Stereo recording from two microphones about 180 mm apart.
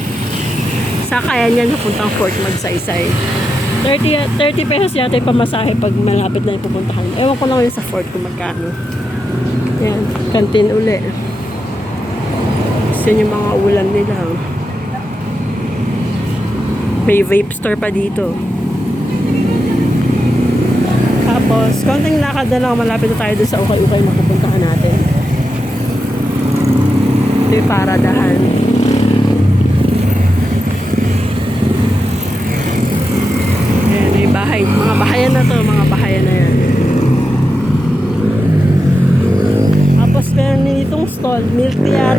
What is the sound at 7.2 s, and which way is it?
Speech, 25° left (ahead or behind).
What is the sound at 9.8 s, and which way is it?
Speech, 20° left (ahead or behind).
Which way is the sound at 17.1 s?
10° left (ahead or behind).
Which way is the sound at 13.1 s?
10° left (ahead or behind).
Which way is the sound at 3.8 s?
30° left (ahead or behind).